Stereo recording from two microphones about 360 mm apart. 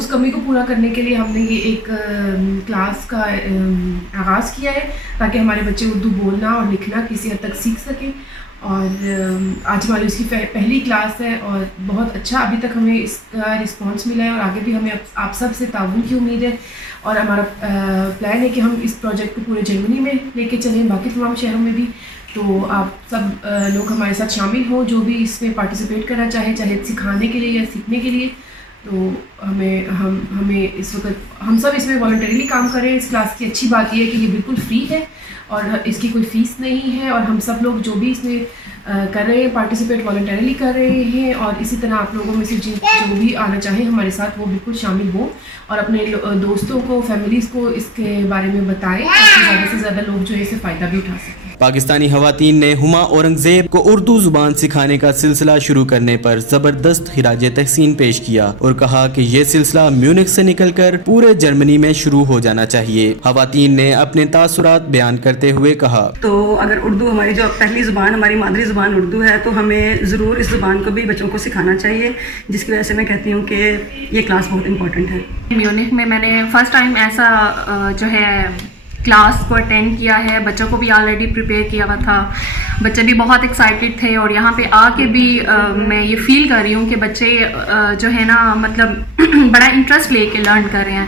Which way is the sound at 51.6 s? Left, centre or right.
Centre.